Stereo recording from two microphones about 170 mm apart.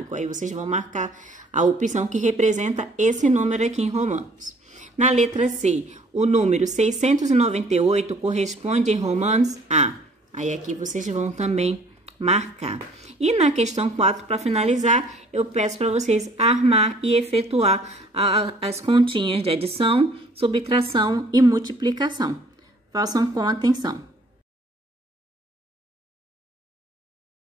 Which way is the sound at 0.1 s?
45° right (ahead or behind).